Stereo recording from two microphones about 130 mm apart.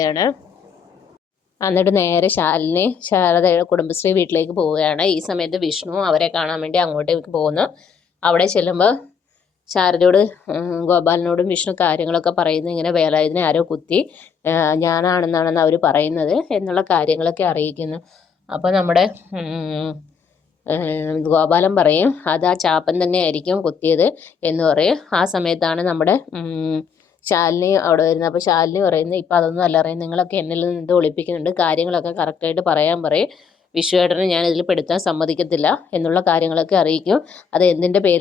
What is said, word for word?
ആണ്. എന്നിട്ട് നേരെ ശാലിനി ശാരദയുടെ കുടുംബശ്രീ വീട്ടിലേക്ക് പോവുകയാണ്. ഈ സമയത്ത് വിഷ്ണു അവരെ കാണാൻ വേണ്ടി അങ്ങോട്ടേക്ക് പോകുന്നു. അവിടെ ചെല്ലുമ്പോൾ ശാരദയോട് ഗോപാലനോടും വിഷ്ണു കാര്യങ്ങളൊക്കെ പറയുന്നു. ഇങ്ങനെ വേലായുധനെ ആരോ കുത്തി ഞാനാണെന്നാണെന്ന് അവർ പറയുന്നത് എന്നുള്ള കാര്യങ്ങളൊക്കെ അറിയിക്കുന്നു. അപ്പോൾ നമ്മുടെ ഗോപാലൻ പറയും അത് ആ ചാപ്പൻ തന്നെ ആയിരിക്കും കുത്തിയത് എന്ന് പറയും. ആ സമയത്താണ് നമ്മുടെ ശാലിനി അവിടെ വരുന്നത്. അപ്പോൾ ശാലിനി പറയുന്നത് ഇപ്പം അതൊന്നും അല്ല അറിയാം, നിങ്ങളൊക്കെ എന്നിൽ നിന്ന് ഒളിപ്പിക്കുന്നുണ്ട്, കാര്യങ്ങളൊക്കെ കറക്റ്റായിട്ട് പറയാൻ പറയും. വിശ്വേട്ടനെ ഞാൻ ഇതിൽ പെടുത്താൻ സമ്മതിക്കത്തില്ല എന്നുള്ള കാര്യങ്ങളൊക്കെ അറിയിക്കും. അത് എന്തിൻ്റെ പേരിൽ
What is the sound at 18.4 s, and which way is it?
A woman's voice, 5° right (ahead or behind).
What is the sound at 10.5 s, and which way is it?
Speech, 20° left (ahead or behind).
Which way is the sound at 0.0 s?
30° left (ahead or behind).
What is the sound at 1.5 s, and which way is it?
A woman's voice, 20° left (ahead or behind).